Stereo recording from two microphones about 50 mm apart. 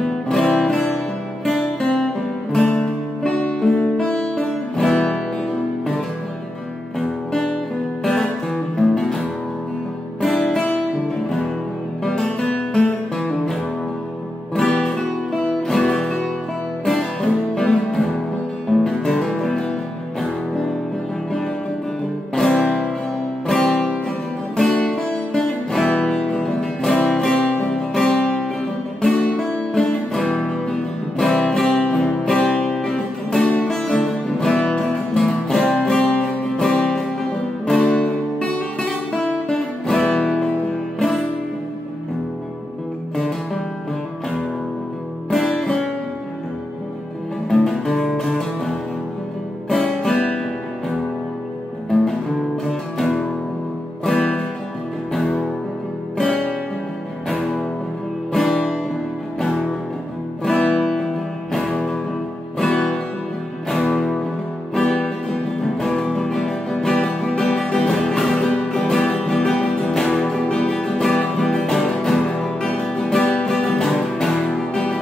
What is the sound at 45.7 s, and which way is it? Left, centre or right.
Music, left.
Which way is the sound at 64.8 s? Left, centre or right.
Centre.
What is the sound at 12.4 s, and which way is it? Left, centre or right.
Music, left.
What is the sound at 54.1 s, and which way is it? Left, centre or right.
Music, left.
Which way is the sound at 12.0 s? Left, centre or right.
Centre.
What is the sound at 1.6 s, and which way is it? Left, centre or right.
Music, centre.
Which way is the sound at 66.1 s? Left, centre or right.
Centre.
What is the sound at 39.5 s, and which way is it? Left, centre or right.
Guitar, centre.